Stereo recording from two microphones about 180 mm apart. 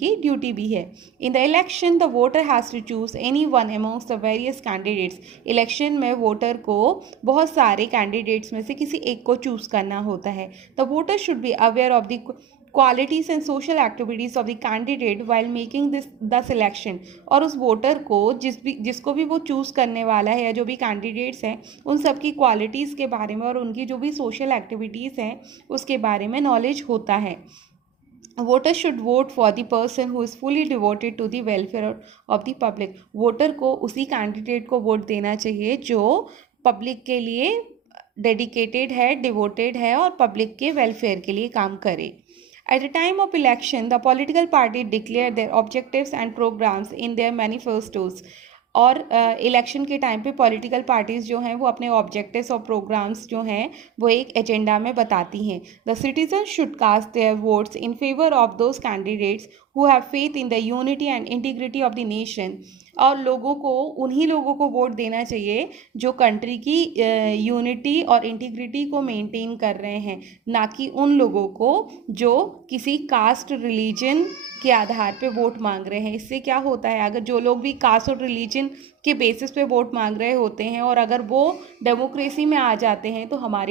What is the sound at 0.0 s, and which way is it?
A woman's voice, 40° right (ahead or behind).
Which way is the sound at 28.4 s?
35° right (ahead or behind).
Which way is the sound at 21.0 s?
40° right (ahead or behind).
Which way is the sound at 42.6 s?
45° right (ahead or behind).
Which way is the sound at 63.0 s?
35° right (ahead or behind).